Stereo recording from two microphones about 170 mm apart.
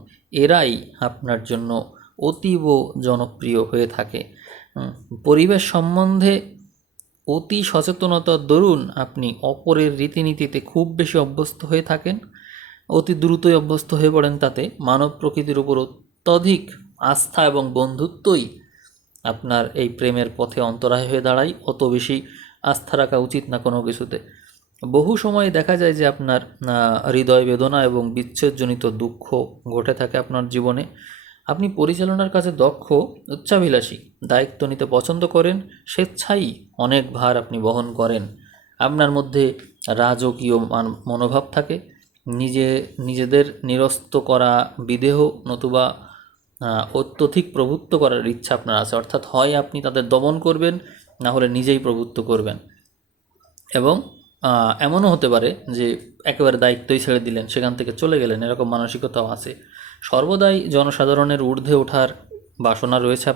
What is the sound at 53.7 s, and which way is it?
Speech, 45° right (ahead or behind).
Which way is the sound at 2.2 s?
45° right (ahead or behind).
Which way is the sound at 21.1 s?
40° right (ahead or behind).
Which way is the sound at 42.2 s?
35° right (ahead or behind).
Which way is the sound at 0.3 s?
45° right (ahead or behind).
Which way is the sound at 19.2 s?
35° right (ahead or behind).